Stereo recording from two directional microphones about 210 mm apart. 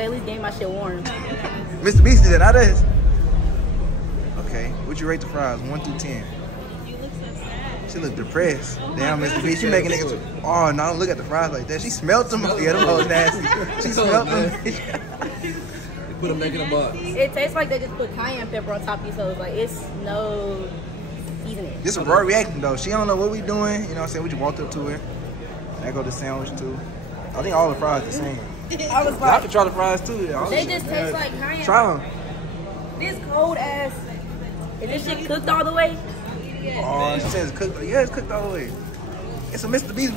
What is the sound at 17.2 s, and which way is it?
A man's voice, 5° left (ahead or behind).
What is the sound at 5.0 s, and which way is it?
A man's voice, 5° left (ahead or behind).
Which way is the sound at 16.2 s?
50° left (ahead or behind).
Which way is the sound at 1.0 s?
5° left (ahead or behind).